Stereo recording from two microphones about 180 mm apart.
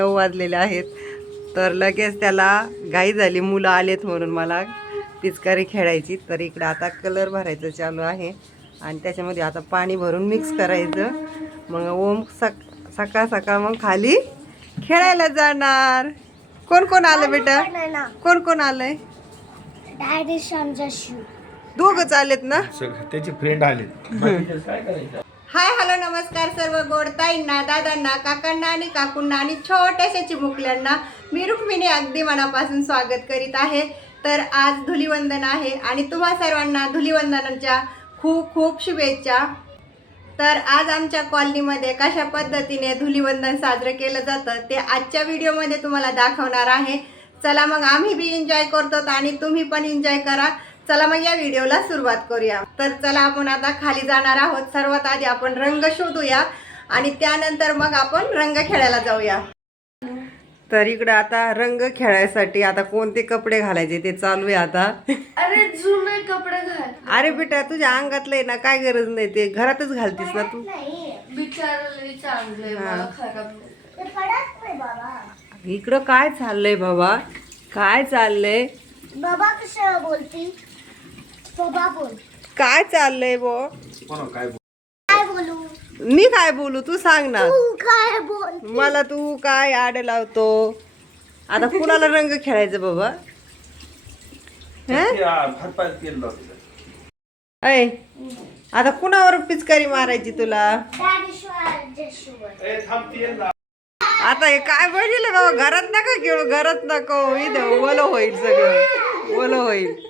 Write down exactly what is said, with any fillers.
नऊ वाजलेले आहेत. तर लगेच त्याला घाई झाली, मुलं आलेत म्हणून मला पिचकारी खेळायची. तर इकडं आता कलर भरायचं चालू आहे आणि त्याच्यामध्ये आता पाणी भरून मिक्स करायचं. मग ओम सक सकाळ सकाळ मग खाली खेळायला जाणार. कोण कोण आलं बेटा? कोण कोण आलंय? डॅडी संजय दोघंच आलेत ना, त्याचे फ्रेंड आले. हाय हॅलो नमस्कार सर्व गोडताईंना, दादांना, काकांना आणि काकूंना आणि छोट्याशा चिमुकल्यांना मी रुक्मिणी अगदी मनापासून स्वागत करीत आहे. तर आज धुलीवंदन आहे आणि तुम्हा सर्वांना धुलीवंदनाच्या खूप खूप शुभेच्छा. तर आज आमच्या कॉलनीमध्ये कशा पद्धतीने धुलीवंदन साजरं केलं जातं ते आजच्या व्हिडिओमध्ये तुम्हाला दाखवणार आहे. चला मग आम्ही बी एन्जॉय करतो आणि तुम्ही पण एन्जॉय करा. चला मग या व्हिडिओला सुरुवात करूया. तर चला आपण आता खाली जाणार आहोत. सर्वात आधी आपण रंग शोधूया आणि त्यानंतर मग आपण रंग खेळायला जाऊया. तर इकडे आता रंग खेळायसाठी आता कोणते कपडे घालायचे ते चालू आहे आता. अरे जुने कपडे घाल. अरे बेटा तुझ्या अंगातलं आहे ना, काय गरज नाही, ते घरातच घालतीस ना तू. इकडं काय चाललंय बाबा, काय चाललंय बाबा? कशाला बोलती बाबा? बोल काय चाललंय बो? काय बोलू मी? काय बोलू तू सांग ना. काय बोल मला तू काय आड लावतो? आता कुणाला रंग खेळायचं बाबा? ऐ आता कुणावर पिचकारी मारायची तुला? आता हे काय बघितलं बाबा? घरात नका खेळू, घरात नको, इथं ओलं होईल, सगळं ओलं होईल.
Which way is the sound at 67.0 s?
5° left (ahead or behind).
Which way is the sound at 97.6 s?
5° left (ahead or behind).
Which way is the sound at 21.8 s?
Centre (ahead or behind).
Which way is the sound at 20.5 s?
25° left (ahead or behind).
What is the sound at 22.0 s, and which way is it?
Speech, centre (ahead or behind).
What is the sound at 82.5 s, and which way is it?
Speech, centre (ahead or behind).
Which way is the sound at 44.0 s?
5° left (ahead or behind).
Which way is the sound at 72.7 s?
Centre (ahead or behind).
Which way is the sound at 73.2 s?
15° left (ahead or behind).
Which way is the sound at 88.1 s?
5° left (ahead or behind).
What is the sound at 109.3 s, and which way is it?
Speech, 10° left (ahead or behind).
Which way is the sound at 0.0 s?
5° right (ahead or behind).